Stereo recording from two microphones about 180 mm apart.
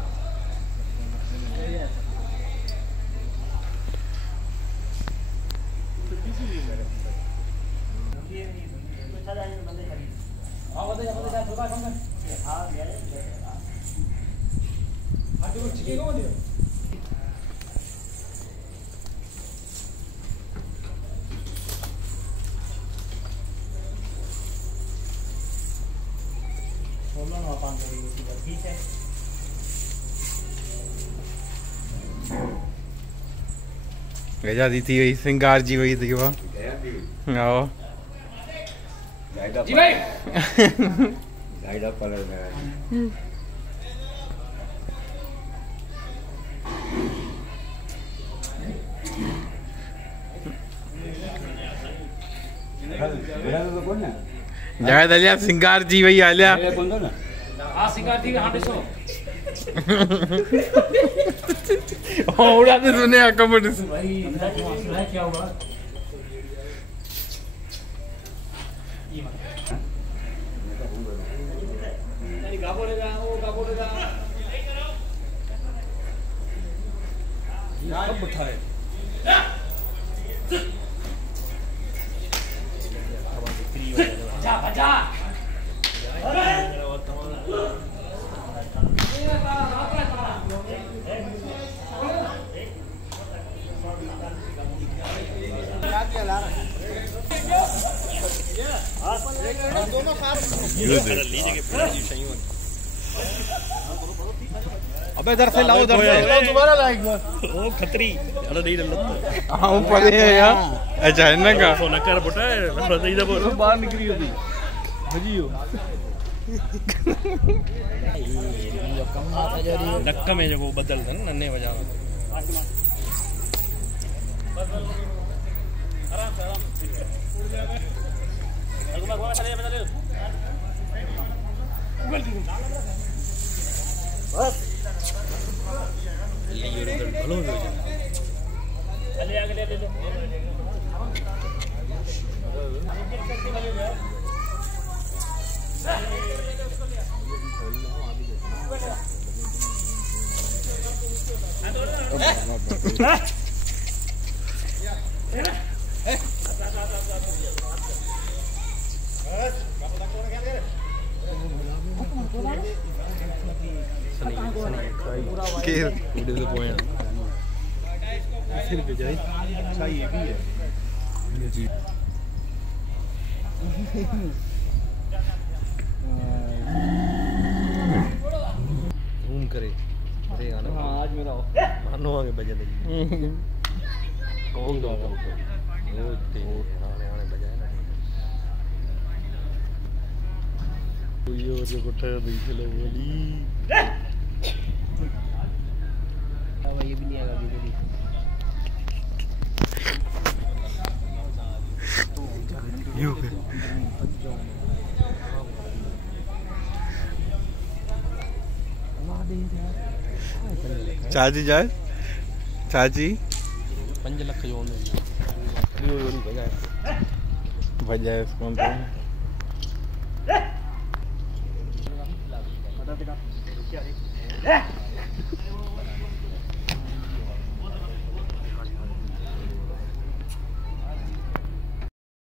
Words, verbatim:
ठीक है आजादी थी वही श्रृंगार जी वही थी वहाँ आओ जी भाई गाइड अप कलर में जायद आलिया श्रृंगार जी वही आलिया आ श्रृंगार जी हाँ देखो उड़ाते सुने कमेंट भाई क्या हुआ गाबोरेगा ओ गाबोरेगा यार उठाए जा बजा अबे इधर से लाओ, इधर से दोबारा लाएग ओ खतरी अरे नहीं डलत हां ऊपर है यार अच्छा है ना का फोन कर बेटा थोड़ा दे दे बोल बाहर निकली होती भजियो ये कम माता जा रही है धक्का में जो बदल था नन्हे बजावा आराम से आराम उड़ जाएगा अगवा अगवा चले बदल बस ले ये उधर भलो हो जाए चले आगे ले ले लो के वीडियो से पॉइंट फिर पे जाए अच्छा ये भी है ये जी घूम करे अरे आना हां आज मेरा मानो आगे बजा दे कौन दो वो आने आने बजाए ना तू ये जो कोठा देख लो बोली ये भी नहीं आएगा वीडियो यू चाची जाए चाची पंज लख जो यो यो नहीं बजाए बजाए कौन तो बता बेटा क्या है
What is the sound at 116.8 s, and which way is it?
Music, 10° right (ahead or behind).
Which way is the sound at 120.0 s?
60° left (ahead or behind).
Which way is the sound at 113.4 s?
20° right (ahead or behind).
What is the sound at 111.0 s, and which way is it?
A man's voice, centre (ahead or behind).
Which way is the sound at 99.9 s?
70° right (ahead or behind).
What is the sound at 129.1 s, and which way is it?
Speech, 30° right (ahead or behind).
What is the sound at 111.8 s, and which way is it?
Speech, 25° left (ahead or behind).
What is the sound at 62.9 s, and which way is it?
A man's voice, 5° left (ahead or behind).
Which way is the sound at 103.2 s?
40° left (ahead or behind).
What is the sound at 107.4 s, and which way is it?
Speech, 50° left (ahead or behind).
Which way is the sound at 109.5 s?
10° left (ahead or behind).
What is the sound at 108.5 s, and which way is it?
A man's voice, 25° left (ahead or behind).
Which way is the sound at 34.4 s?
Centre (ahead or behind).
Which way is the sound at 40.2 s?
5° left (ahead or behind).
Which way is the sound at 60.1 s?
10° right (ahead or behind).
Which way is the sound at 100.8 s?
40° left (ahead or behind).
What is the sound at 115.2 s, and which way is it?
Speech, 20° right (ahead or behind).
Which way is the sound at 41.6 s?
45° left (ahead or behind).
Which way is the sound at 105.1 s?
60° left (ahead or behind).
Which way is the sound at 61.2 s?
Centre (ahead or behind).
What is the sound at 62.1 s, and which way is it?
Speech, 10° right (ahead or behind).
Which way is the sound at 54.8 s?
5° left (ahead or behind).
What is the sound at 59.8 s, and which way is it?
A man's voice, 5° left (ahead or behind).